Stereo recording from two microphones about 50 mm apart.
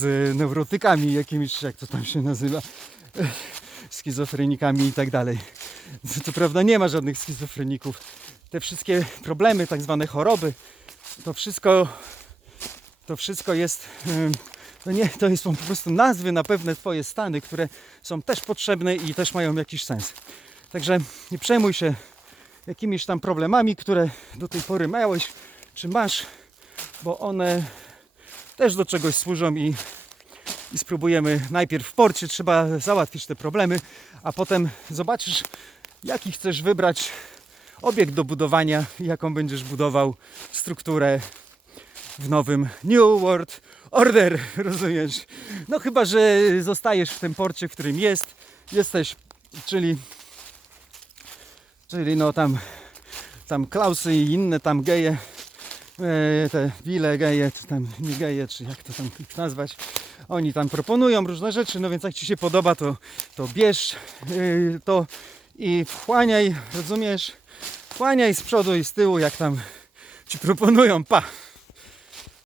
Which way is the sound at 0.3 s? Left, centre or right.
Centre.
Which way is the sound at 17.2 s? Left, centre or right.
Centre.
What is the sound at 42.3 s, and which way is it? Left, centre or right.
Speech, right.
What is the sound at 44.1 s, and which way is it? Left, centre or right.
Speech, centre.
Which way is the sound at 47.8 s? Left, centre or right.
Right.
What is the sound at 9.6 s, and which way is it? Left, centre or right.
Speech, centre.